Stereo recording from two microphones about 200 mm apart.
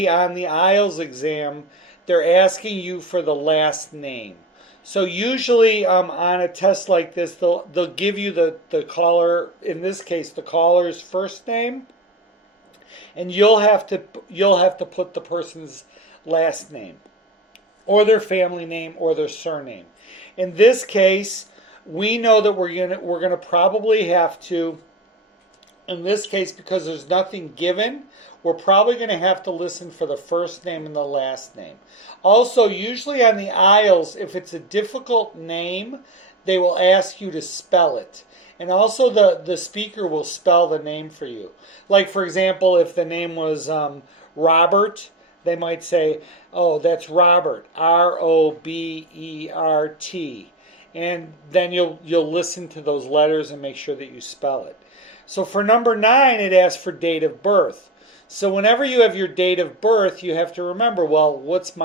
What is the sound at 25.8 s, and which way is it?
Speech, 30° left (ahead or behind).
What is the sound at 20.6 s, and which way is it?
Speech, 25° left (ahead or behind).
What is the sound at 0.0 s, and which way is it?
Speech, 25° left (ahead or behind).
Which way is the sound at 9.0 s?
40° left (ahead or behind).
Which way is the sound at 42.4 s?
30° left (ahead or behind).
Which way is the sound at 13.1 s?
25° left (ahead or behind).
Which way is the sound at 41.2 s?
35° left (ahead or behind).